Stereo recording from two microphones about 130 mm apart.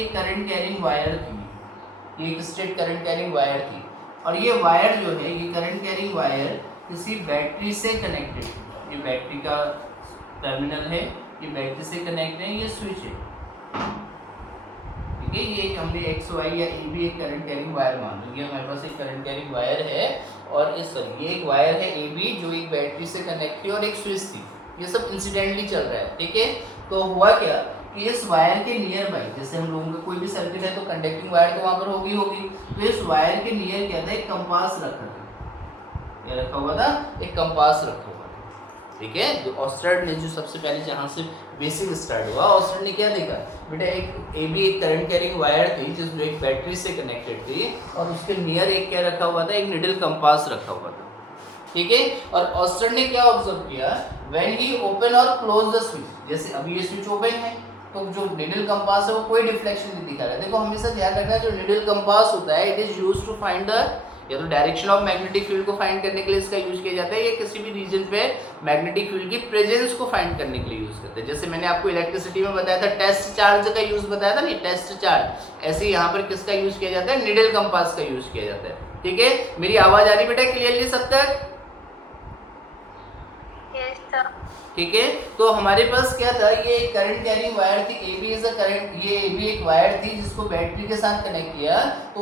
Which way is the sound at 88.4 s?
25° right (ahead or behind).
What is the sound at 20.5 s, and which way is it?
Speech, 35° right (ahead or behind).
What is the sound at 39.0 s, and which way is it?
A man's voice, 5° right (ahead or behind).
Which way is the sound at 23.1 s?
30° right (ahead or behind).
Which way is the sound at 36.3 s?
20° right (ahead or behind).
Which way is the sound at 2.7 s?
30° right (ahead or behind).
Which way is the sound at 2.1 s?
15° right (ahead or behind).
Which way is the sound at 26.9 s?
20° right (ahead or behind).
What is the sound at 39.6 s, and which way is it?
Speech, 15° left (ahead or behind).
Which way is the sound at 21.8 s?
30° right (ahead or behind).